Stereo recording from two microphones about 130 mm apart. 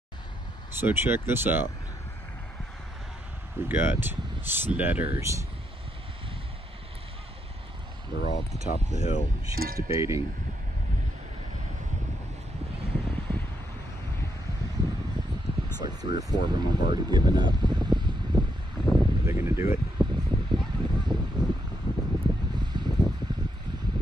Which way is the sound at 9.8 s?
20° right (ahead or behind).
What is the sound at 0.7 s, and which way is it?
Speech, 15° right (ahead or behind).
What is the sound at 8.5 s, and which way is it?
Speech, 65° right (ahead or behind).